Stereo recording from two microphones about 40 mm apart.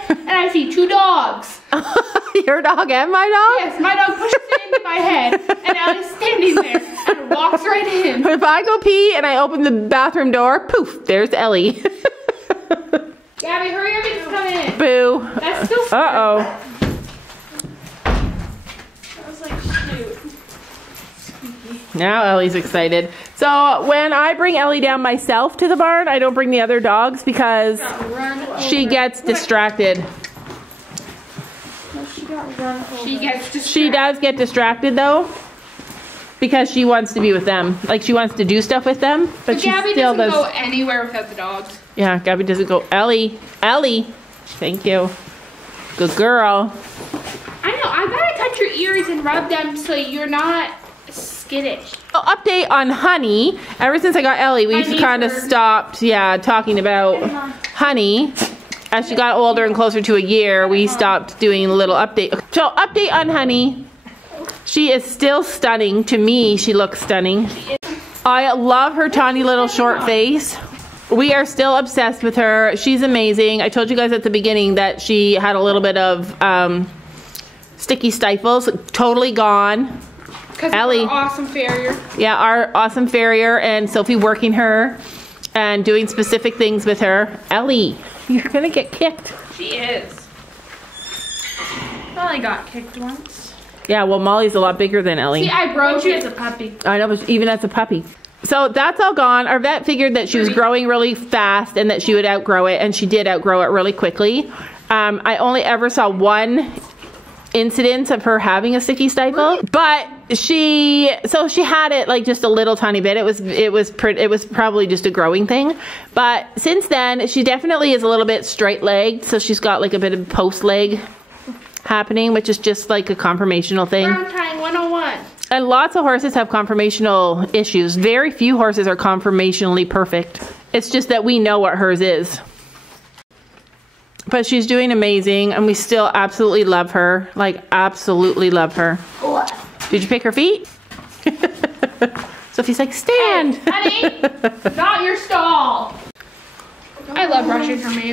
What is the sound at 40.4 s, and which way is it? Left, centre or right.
Speech, centre.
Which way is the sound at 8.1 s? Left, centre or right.
Right.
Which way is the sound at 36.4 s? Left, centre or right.
Centre.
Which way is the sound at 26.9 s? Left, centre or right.
Right.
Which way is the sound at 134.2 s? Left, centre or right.
Centre.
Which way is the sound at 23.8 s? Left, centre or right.
Right.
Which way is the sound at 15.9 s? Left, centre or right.
Right.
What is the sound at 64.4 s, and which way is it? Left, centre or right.
Dog, right.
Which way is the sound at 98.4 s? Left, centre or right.
Right.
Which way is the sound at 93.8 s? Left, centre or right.
Right.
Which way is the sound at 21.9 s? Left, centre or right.
Centre.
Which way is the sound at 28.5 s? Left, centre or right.
Right.